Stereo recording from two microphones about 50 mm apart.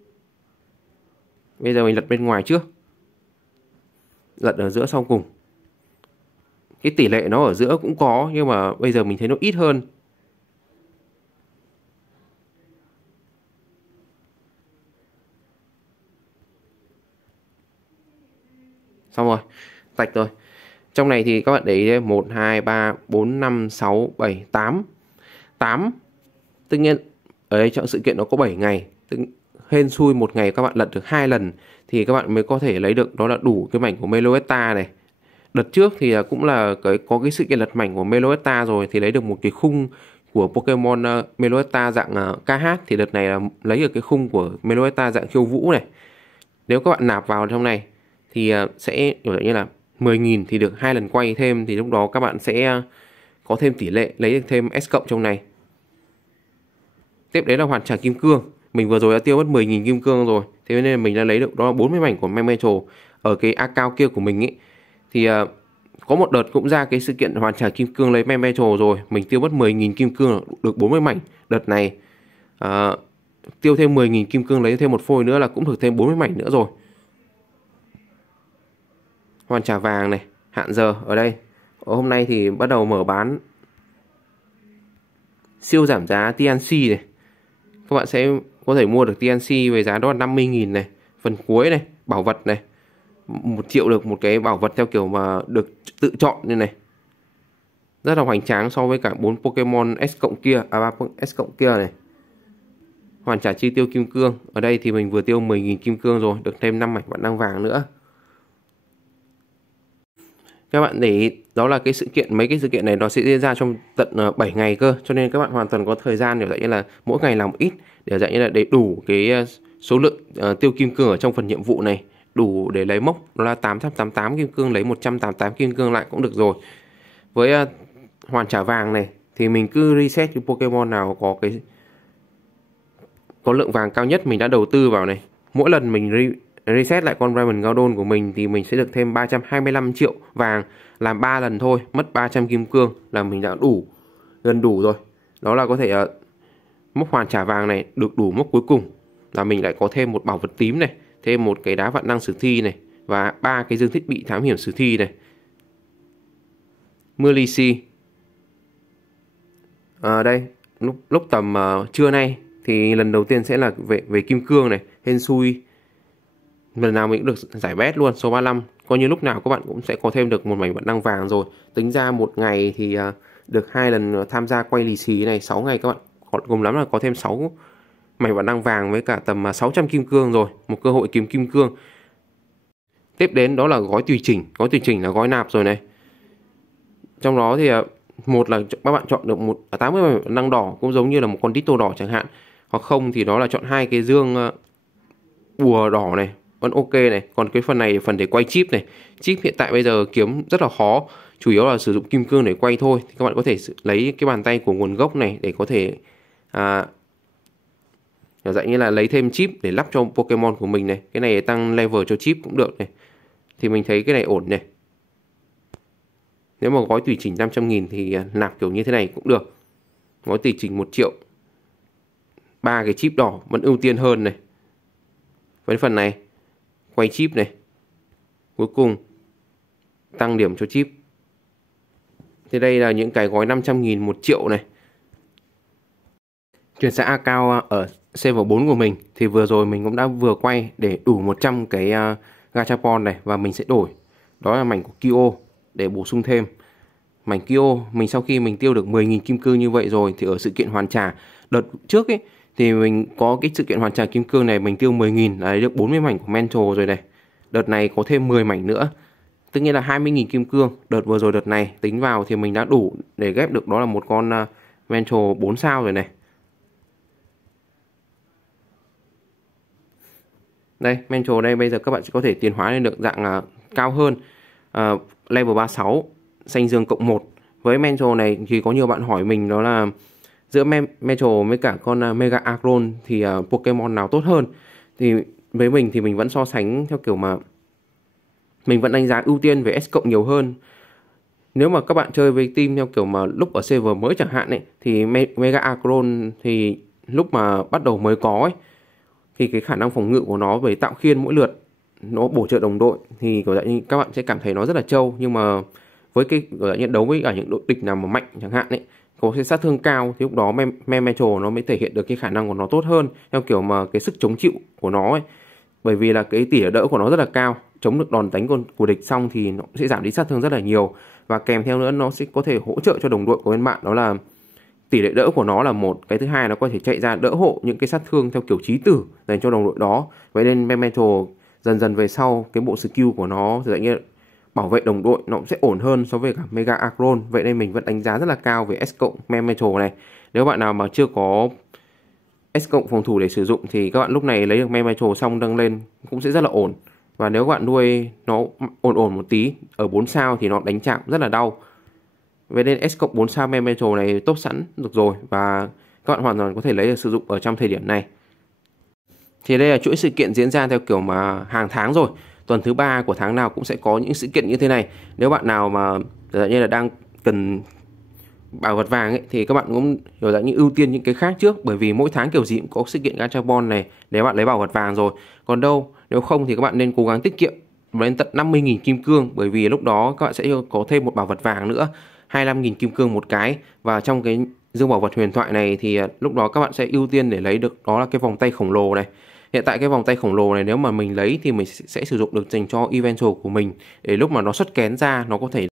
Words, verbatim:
Bây giờ mình lật bên ngoài trước, lật ở giữa sau cùng. Cái tỷ lệ nó ở giữa cũng có, nhưng mà bây giờ mình thấy nó ít hơn. Xong rồi, tạch rồi. Trong này thì các bạn để ý một, hai, ba, bốn, năm, sáu, bảy, tám. tám. Tất nhiên ở đây chọn sự kiện nó có bảy ngày. Tức hên xui một ngày các bạn lật được hai lần thì các bạn mới có thể lấy được, đó là đủ cái mảnh của Meloetta này. Đợt trước thì cũng là cái có cái sự kiện lật mảnh của Meloetta rồi thì lấy được một cái khung của Pokemon uh, Meloetta dạng uh, ca hát, thì đợt này là lấy được cái khung của Meloetta dạng khiêu vũ này. Nếu các bạn nạp vào trong này thì uh, sẽ kiểu như là mười nghìn thì được hai lần quay thêm, thì lúc đó các bạn sẽ uh, có thêm tỷ lệ lấy được thêm S cộng trong này. Tiếp đến là hoàn trả kim cương. Mình vừa rồi đã tiêu mất mười nghìn kim cương rồi, thế nên mình đã lấy được đó là bốn mươi mảnh của Magmetro. Ở cái account kia của mình ấy thì uh, có một đợt cũng ra cái sự kiện hoàn trả kim cương lấy Magmetro rồi, mình tiêu mất mười nghìn kim cương được bốn mươi mảnh. Đợt này uh, tiêu thêm mười nghìn kim cương lấy thêm một phôi nữa là cũng được thêm bốn mươi mảnh nữa rồi. Hoàn trả vàng này, hạn giờ ở đây. Ở hôm nay thì bắt đầu mở bán siêu giảm giá tê en xê này. Các bạn sẽ có thể mua được tê en xê với giá đó là năm mươi nghìn này. Phần cuối này, bảo vật này, một triệu được một cái bảo vật theo kiểu mà được tự chọn như này. Rất là hoành tráng so với cả bốn Pokemon S cộng kia, à ba S cộng kia này. Hoàn trả chi tiêu kim cương. Ở đây thì mình vừa tiêu mười nghìn kim cương rồi, được thêm năm mảnh bản năng vàng nữa. Các bạn để ý, đó là cái sự kiện, mấy cái sự kiện này nó sẽ diễn ra trong tận bảy ngày cơ, cho nên các bạn hoàn toàn có thời gian để dạng như là mỗi ngày làm một ít, để dạng như là để đủ cái số lượng uh, tiêu kim cương ở trong phần nhiệm vụ này, đủ để lấy mốc đó là tám trăm tám mươi tám kim cương, lấy một trăm tám mươi tám kim cương lại cũng được rồi. Với uh, hoàn trả vàng này thì mình cứ reset cái Pokemon nào có cái có lượng vàng cao nhất mình đã đầu tư vào này. Mỗi lần mình re reset lại con Diamond Groudon của mình thì mình sẽ được thêm ba trăm hai mươi lăm triệu vàng, làm ba lần thôi, mất ba trăm kim cương là mình đã đủ, gần đủ rồi. Đó là có thể uh, mốc hoàn trả vàng này được đủ mốc cuối cùng là mình lại có thêm một bảo vật tím này, thêm một cái đá vạn năng sử thi này và ba cái dương thiết bị thám hiểm sử thi này. Mưa lì xì ở đây lúc lúc tầm uh, trưa nay thì lần đầu tiên sẽ là về về kim cương này, hên xui lần nào mình cũng được giải bét luôn, số ba mươi lăm, coi như lúc nào các bạn cũng sẽ có thêm được một mảnh vạn năng vàng rồi. Tính ra một ngày thì uh, được hai lần tham gia quay lì xì này, sáu ngày các bạn còn cùng lắm là có thêm sáu mảnh vạn năng vàng với cả tầm uh, sáu trăm kim cương rồi, một cơ hội kiếm kim cương. Tiếp đến đó là gói tùy chỉnh, gói tùy chỉnh là gói nạp rồi này. Trong đó thì uh, một là các bạn chọn được một tám mươi mảnh vạn năng đỏ, cũng giống như là một con Ditto đỏ chẳng hạn, hoặc không thì đó là chọn hai cái dương uh, bùa đỏ này, vẫn ok này. Còn cái phần này phần để quay chip này, chip hiện tại bây giờ kiếm rất là khó, chủ yếu là sử dụng kim cương để quay thôi. Thì các bạn có thể lấy cái bàn tay của nguồn gốc này để có thể à, dạng như là lấy thêm chip để lắp cho Pokemon của mình này. Cái này tăng level cho chip cũng được này, thì mình thấy cái này ổn này. Nếu mà gói tùy chỉnh năm trăm nghìn thì nạp kiểu như thế này cũng được. Gói tùy chỉnh một triệu, ba cái chip đỏ vẫn ưu tiên hơn này. Với phần này quay chip này, cuối cùng tăng điểm cho chip. Thế đây là những cái gói năm trăm nghìn, một triệu này. Chuyển sang account ở server bốn của mình thì vừa rồi mình cũng đã vừa quay để đủ một trăm cái uh, gachapon này, và mình sẽ đổi. Đó là mảnh của Kyo để bổ sung thêm. Mảnh Kyo mình sau khi mình tiêu được mười nghìn kim cương như vậy rồi thì ở sự kiện hoàn trả đợt trước ấy thì mình có cái sự kiện hoàn trả kim cương này, mình tiêu mười nghìn là được bốn mươi mảnh của Mental rồi này. Đợt này có thêm mười mảnh nữa, tức nghĩa là hai mươi nghìn kim cương. Đợt vừa rồi đợt này tính vào thì mình đã đủ để ghép được đó là một con uh, Mental bốn sao rồi này. Đây, Mental đây bây giờ các bạn sẽ có thể tiến hóa lên được dạng uh, cao hơn, uh, level ba mươi sáu, xanh dương cộng một. Với Mental này thì có nhiều bạn hỏi mình đó là giữa Mental với cả con uh, Mega Agron thì uh, Pokemon nào tốt hơn. Thì với mình thì mình vẫn so sánh theo kiểu mà mình vẫn đánh giá ưu tiên về S cộng nhiều hơn. Nếu mà các bạn chơi với team theo kiểu mà lúc ở server mới chẳng hạn ấy, thì Mega Agron thì lúc mà bắt đầu mới có ấy, thì cái khả năng phòng ngự của nó với tạo khiên mỗi lượt nó bổ trợ đồng đội thì kiểu như các bạn sẽ cảm thấy nó rất là trâu. Nhưng mà với cái gọi là đấu với cả những đội địch nào mà mạnh chẳng hạn ấy, có cái sát thương cao thì lúc đó Mental nó mới thể hiện được cái khả năng của nó tốt hơn, theo kiểu mà cái sức chống chịu của nó ấy. Bởi vì là cái tỉ đỡ của nó rất là cao, chống được đòn đánh của địch xong thì nó sẽ giảm đi sát thương rất là nhiều. Và kèm theo nữa nó sẽ có thể hỗ trợ cho đồng đội của bên bạn, đó là tỷ lệ đỡ của nó là một. Cái thứ hai nó có thể chạy ra đỡ hộ những cái sát thương theo kiểu chí tử dành cho đồng đội đó. Vậy nên Mental dần dần về sau cái bộ skill của nó thì như bảo vệ đồng đội nó cũng sẽ ổn hơn so với cả Mega Agron. Vậy nên mình vẫn đánh giá rất là cao về S cộng Mental này. Nếu bạn nào mà chưa có S cộng phòng thủ để sử dụng thì các bạn lúc này lấy được Mental xong nâng lên cũng sẽ rất là ổn. Và nếu bạn nuôi nó ổn ổn một tí ở bốn sao thì nó đánh chạm rất là đau. Vậy nên S cộng bốn sao Mental này tốt sẵn được rồi, và các bạn hoàn toàn có thể lấy được sử dụng ở trong thời điểm này. Thì đây là chuỗi sự kiện diễn ra theo kiểu mà hàng tháng rồi. Tuần thứ ba của tháng nào cũng sẽ có những sự kiện như thế này. Nếu bạn nào mà như là đang cần bảo vật vàng ấy, thì các bạn cũng hiểu rằng như ưu tiên những cái khác trước, bởi vì mỗi tháng kiểu gì cũng có sự kiện gachapon này để bạn lấy bảo vật vàng rồi. Còn đâu nếu không thì các bạn nên cố gắng tiết kiệm lên tận năm mươi nghìn kim cương, bởi vì lúc đó các bạn sẽ có thêm một bảo vật vàng nữa, hai mươi lăm nghìn kim cương một cái. Và trong cái dương bảo vật huyền thoại này thì lúc đó các bạn sẽ ưu tiên để lấy được đó là cái vòng tay khổng lồ này. Hiện tại cái vòng tay khổng lồ này nếu mà mình lấy thì mình sẽ sử dụng được dành cho eventual của mình, để lúc mà nó xuất kén ra nó có thể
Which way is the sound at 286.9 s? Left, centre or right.
Left.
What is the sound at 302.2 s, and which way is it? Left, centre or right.
Speech, left.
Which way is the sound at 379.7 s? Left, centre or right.
Centre.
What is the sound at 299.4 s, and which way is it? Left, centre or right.
Speech, left.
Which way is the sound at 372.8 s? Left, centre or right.
Centre.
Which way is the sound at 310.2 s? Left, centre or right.
Left.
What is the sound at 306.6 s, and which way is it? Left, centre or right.
Speech, left.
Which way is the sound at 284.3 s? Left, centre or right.
Left.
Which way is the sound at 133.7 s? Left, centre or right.
Centre.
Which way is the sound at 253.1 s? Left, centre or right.
Left.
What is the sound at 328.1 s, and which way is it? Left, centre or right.
Speech, left.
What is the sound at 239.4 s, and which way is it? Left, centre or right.
Speech, left.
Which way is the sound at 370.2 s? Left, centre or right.
Right.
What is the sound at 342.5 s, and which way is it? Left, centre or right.
Speech, left.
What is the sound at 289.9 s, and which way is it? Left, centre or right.
Speech, centre.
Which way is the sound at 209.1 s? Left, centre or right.
Centre.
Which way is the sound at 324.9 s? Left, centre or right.
Left.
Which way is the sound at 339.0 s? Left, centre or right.
Left.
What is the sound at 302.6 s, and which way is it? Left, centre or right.
Speech, left.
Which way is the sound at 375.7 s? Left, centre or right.
Centre.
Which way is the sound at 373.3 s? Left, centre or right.
Left.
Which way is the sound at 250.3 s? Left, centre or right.
Centre.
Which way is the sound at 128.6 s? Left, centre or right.
Left.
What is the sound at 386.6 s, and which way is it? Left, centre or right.
Speech, left.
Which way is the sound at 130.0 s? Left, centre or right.
Left.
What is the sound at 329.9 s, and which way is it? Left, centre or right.
Speech, left.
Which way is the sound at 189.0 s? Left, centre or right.
Left.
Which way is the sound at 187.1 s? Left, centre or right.
Centre.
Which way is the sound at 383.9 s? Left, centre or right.
Centre.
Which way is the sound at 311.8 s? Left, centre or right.
Centre.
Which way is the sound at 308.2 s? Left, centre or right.
Left.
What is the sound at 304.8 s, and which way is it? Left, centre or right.
Speech, left.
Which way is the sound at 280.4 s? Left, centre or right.
Centre.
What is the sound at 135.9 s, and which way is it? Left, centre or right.
Speech, left.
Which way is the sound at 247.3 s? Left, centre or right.
Centre.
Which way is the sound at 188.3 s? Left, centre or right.
Centre.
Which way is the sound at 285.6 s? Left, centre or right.
Left.